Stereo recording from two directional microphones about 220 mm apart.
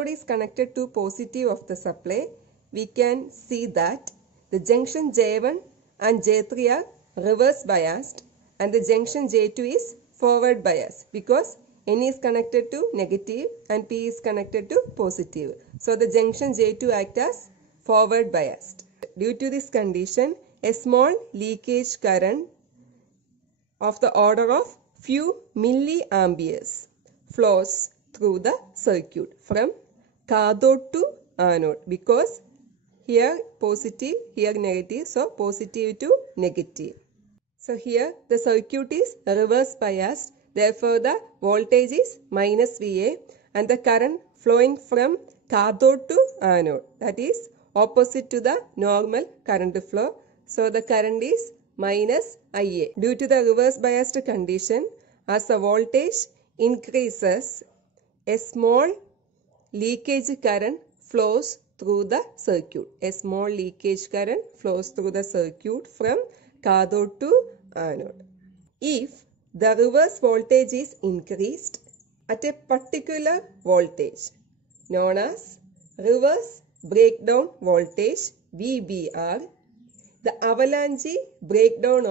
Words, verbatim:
is connected to positive of the supply, we can see that the junction J one and J three are reverse biased and the junction J two is forward biased because N is connected to negative and P is connected to positive. So the junction J two acts as forward biased. Due to this condition, a small leakage current of the order of few milliamperes flows through the circuit from cathode to anode because here positive, here negative, so positive to negative. So here the circuit is reverse biased, therefore the voltage is minus V A and the current flowing from cathode to anode, that is opposite to the normal current flow. So the current is minus I A. Due to the reverse biased condition, as the voltage increases, a small leakage current flows through the circuit. A small leakage current flows through the circuit from cathode to anode. If the reverse voltage is increased at a particular voltage known as reverse breakdown voltage V B R, the avalanche breakdown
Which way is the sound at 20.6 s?
50° right (ahead or behind).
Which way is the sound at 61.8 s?
45° right (ahead or behind).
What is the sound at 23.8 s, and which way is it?
A woman's voice, 50° right (ahead or behind).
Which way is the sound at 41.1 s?
45° right (ahead or behind).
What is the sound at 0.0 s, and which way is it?
Speech, 45° right (ahead or behind).